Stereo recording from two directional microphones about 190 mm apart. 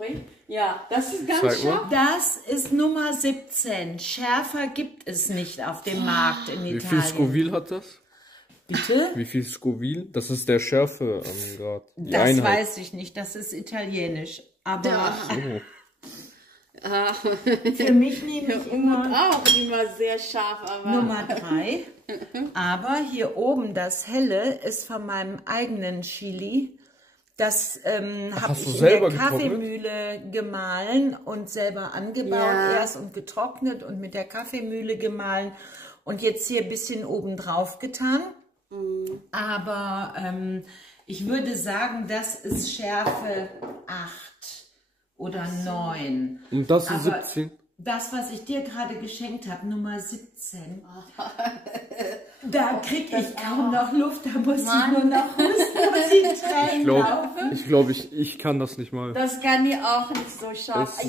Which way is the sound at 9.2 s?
10° left (ahead or behind).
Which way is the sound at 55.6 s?
10° right (ahead or behind).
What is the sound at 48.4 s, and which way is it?
A woman's voice, 10° left (ahead or behind).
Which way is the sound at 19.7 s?
45° right (ahead or behind).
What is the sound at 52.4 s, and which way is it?
A woman's voice, 10° left (ahead or behind).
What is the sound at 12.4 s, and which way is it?
A woman's voice, 5° right (ahead or behind).